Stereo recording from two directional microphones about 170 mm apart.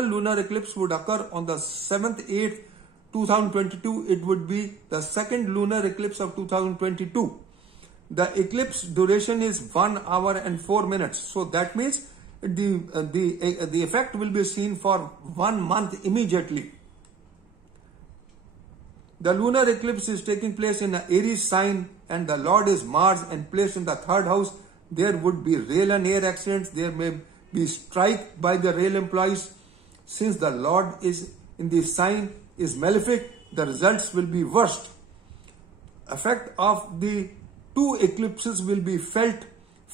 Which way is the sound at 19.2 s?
30° right (ahead or behind).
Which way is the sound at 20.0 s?
30° right (ahead or behind).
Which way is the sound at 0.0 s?
35° right (ahead or behind).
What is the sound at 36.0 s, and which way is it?
Speech, 30° right (ahead or behind).